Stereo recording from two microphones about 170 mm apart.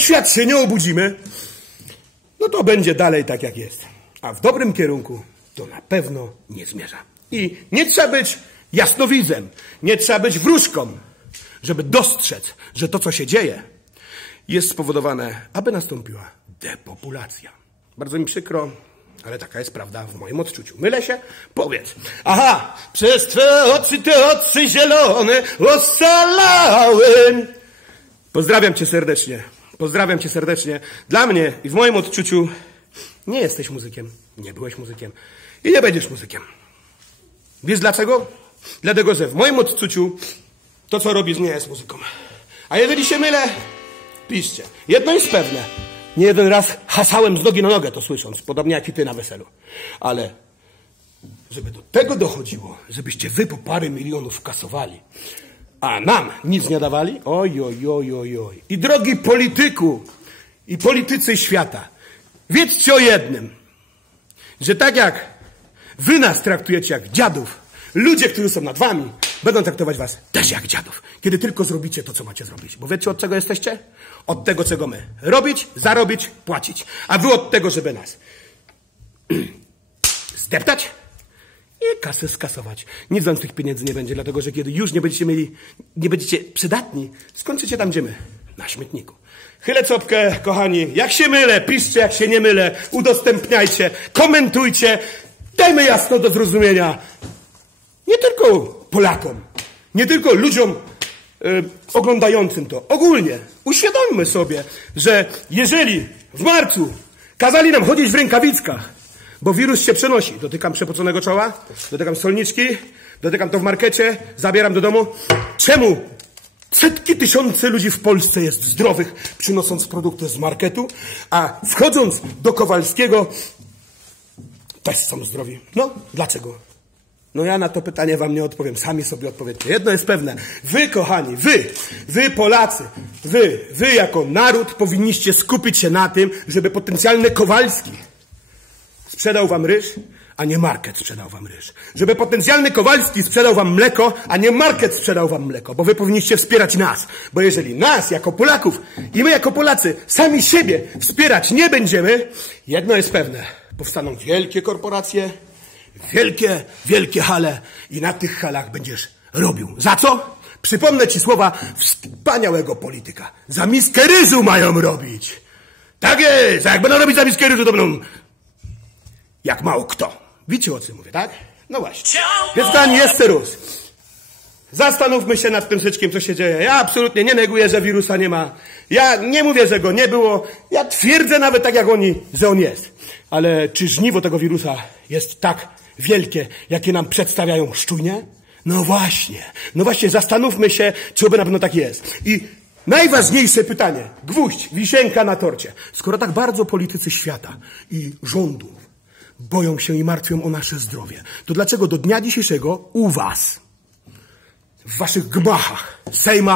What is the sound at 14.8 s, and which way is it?
A man's voice, centre (ahead or behind).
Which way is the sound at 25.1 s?
10° right (ahead or behind).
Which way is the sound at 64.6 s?
5° right (ahead or behind).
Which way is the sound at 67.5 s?
60° left (ahead or behind).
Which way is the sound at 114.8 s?
10° right (ahead or behind).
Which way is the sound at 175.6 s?
10° right (ahead or behind).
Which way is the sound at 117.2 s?
10° right (ahead or behind).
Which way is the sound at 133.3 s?
10° right (ahead or behind).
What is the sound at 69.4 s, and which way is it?
Speech, 15° right (ahead or behind).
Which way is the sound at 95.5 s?
10° right (ahead or behind).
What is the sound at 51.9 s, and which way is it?
A man's voice, 10° right (ahead or behind).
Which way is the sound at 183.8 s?
10° right (ahead or behind).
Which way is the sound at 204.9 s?
10° right (ahead or behind).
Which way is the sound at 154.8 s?
45° left (ahead or behind).